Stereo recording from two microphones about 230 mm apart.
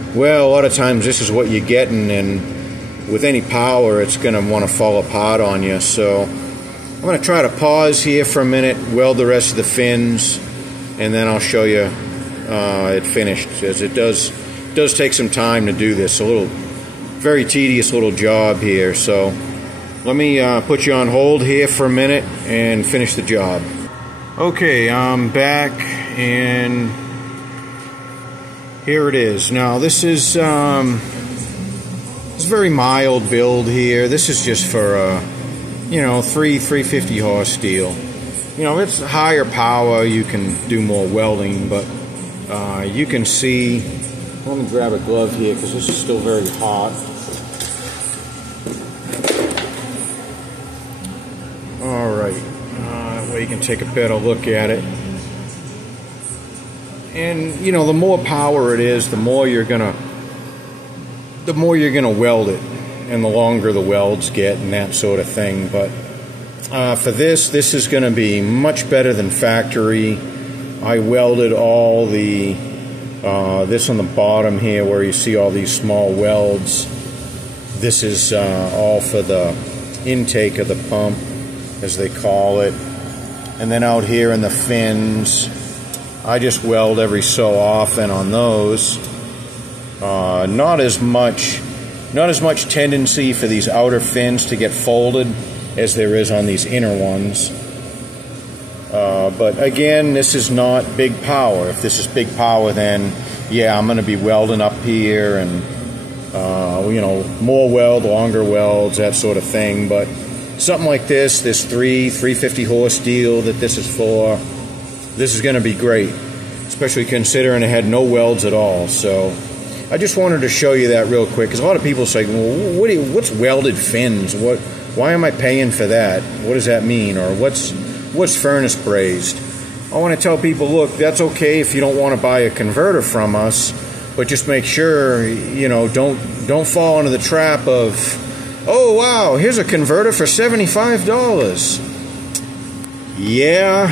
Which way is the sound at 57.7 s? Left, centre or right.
Centre.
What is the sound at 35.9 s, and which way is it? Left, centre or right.
Speech, centre.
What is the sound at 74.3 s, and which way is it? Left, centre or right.
Speech, centre.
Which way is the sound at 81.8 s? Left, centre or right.
Centre.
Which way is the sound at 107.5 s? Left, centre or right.
Centre.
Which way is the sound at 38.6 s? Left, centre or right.
Centre.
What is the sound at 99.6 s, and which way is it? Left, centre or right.
Speech, centre.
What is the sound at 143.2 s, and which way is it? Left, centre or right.
Speech, centre.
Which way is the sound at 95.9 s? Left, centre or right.
Centre.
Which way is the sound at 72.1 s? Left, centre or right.
Centre.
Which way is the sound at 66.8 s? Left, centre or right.
Centre.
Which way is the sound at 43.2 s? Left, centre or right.
Left.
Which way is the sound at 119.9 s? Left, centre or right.
Centre.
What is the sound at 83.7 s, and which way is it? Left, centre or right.
Speech, centre.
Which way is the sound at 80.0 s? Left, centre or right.
Centre.